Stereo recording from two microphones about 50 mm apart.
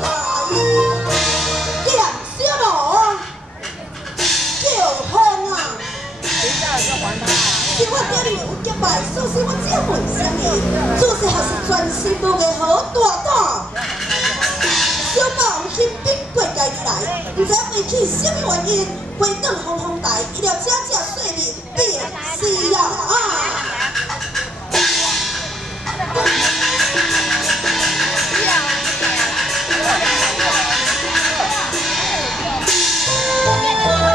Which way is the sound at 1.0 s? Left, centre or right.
Centre.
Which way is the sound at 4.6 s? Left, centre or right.
Right.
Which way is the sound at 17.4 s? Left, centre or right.
Right.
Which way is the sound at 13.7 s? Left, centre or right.
Centre.